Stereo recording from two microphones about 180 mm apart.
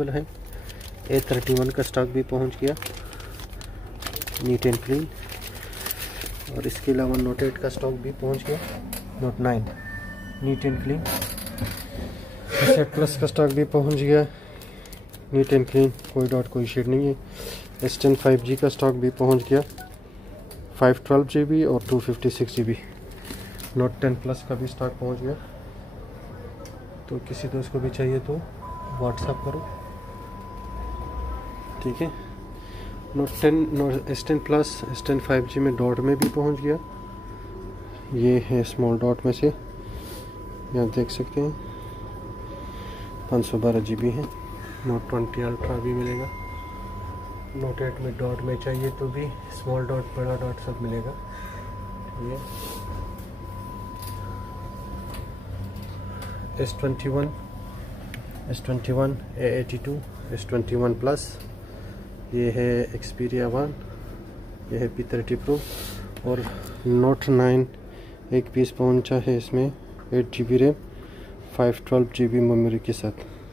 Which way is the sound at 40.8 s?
Centre (ahead or behind).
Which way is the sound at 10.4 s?
15° left (ahead or behind).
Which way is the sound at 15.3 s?
5° left (ahead or behind).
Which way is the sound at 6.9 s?
10° right (ahead or behind).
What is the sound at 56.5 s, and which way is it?
Speech, 15° right (ahead or behind).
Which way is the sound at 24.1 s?
5° left (ahead or behind).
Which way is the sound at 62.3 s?
15° right (ahead or behind).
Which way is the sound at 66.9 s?
25° right (ahead or behind).